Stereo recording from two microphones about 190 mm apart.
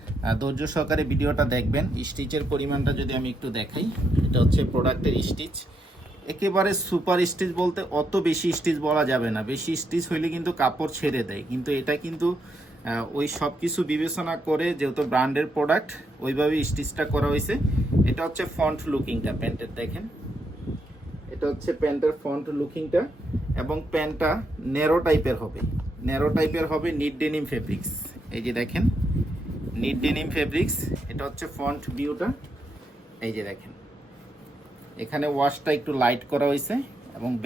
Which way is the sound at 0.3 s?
20° right (ahead or behind).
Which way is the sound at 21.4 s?
10° right (ahead or behind).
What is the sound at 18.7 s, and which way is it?
Speech, 5° right (ahead or behind).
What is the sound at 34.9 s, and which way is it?
Speech, 5° right (ahead or behind).